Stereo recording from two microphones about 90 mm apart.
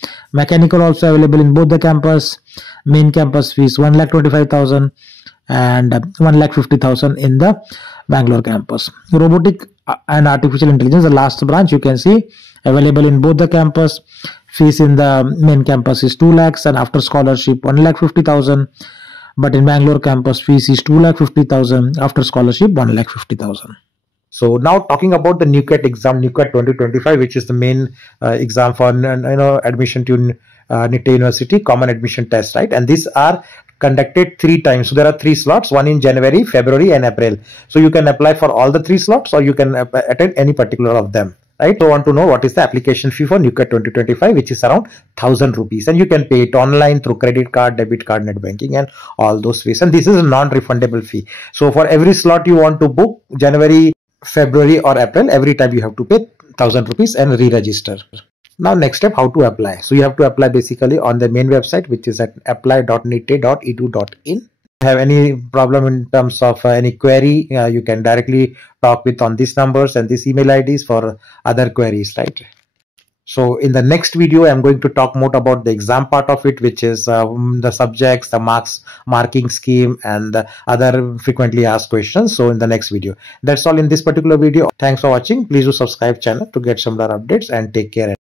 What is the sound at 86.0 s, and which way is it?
Speech, 50° left (ahead or behind).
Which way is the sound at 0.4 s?
50° left (ahead or behind).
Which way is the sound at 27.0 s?
Centre (ahead or behind).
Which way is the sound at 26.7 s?
10° right (ahead or behind).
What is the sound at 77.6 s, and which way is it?
Speech, 35° left (ahead or behind).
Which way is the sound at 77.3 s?
15° left (ahead or behind).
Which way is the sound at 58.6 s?
35° left (ahead or behind).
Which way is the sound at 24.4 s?
25° left (ahead or behind).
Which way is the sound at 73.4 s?
30° left (ahead or behind).